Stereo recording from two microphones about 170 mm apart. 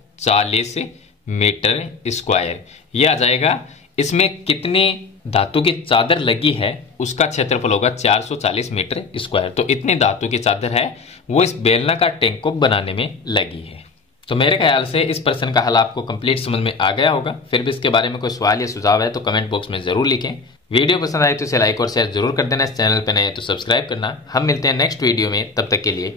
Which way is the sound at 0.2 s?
40° left (ahead or behind).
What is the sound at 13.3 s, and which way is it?
Speech, 25° left (ahead or behind).